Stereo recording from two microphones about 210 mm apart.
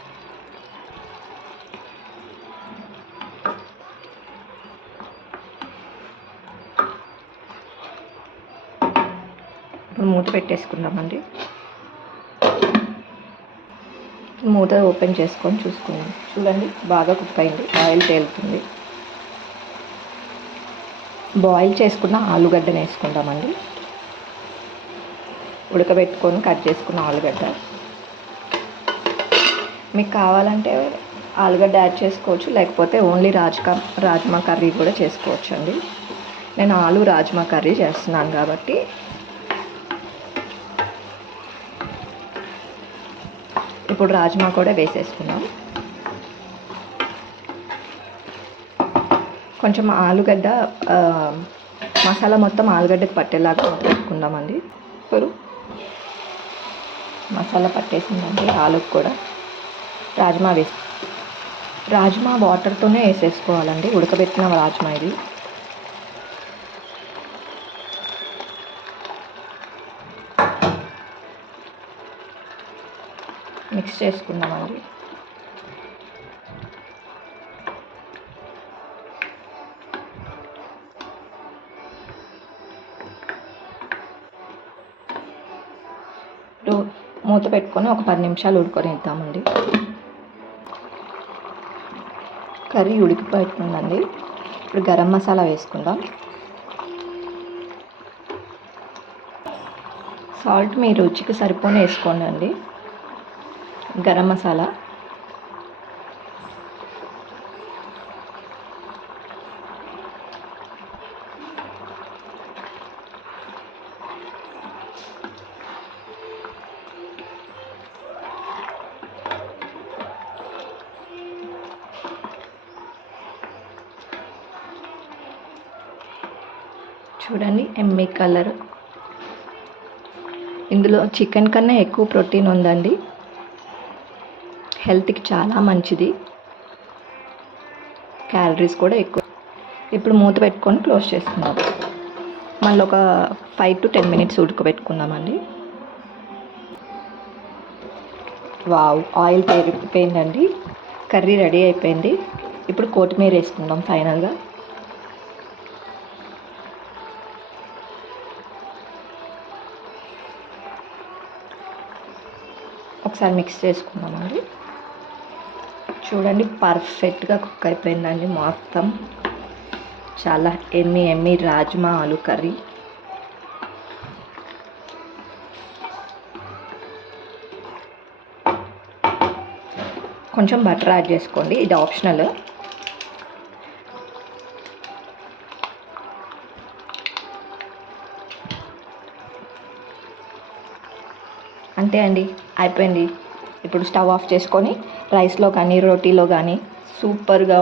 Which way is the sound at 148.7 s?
25° right (ahead or behind).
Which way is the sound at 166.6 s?
35° right (ahead or behind).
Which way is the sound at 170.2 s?
40° right (ahead or behind).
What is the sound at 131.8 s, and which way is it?
Speech, 40° right (ahead or behind).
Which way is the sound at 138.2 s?
40° right (ahead or behind).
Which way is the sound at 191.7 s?
40° right (ahead or behind).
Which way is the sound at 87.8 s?
25° right (ahead or behind).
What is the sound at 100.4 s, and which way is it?
Speech, 35° right (ahead or behind).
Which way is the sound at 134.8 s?
40° right (ahead or behind).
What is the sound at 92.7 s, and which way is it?
A woman's voice, 20° right (ahead or behind).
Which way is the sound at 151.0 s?
40° right (ahead or behind).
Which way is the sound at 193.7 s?
30° right (ahead or behind).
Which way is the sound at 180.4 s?
40° right (ahead or behind).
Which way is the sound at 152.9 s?
25° right (ahead or behind).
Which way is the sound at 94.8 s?
20° right (ahead or behind).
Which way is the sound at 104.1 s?
30° right (ahead or behind).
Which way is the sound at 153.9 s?
30° right (ahead or behind).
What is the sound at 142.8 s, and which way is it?
Speech, 45° right (ahead or behind).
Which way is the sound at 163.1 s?
35° right (ahead or behind).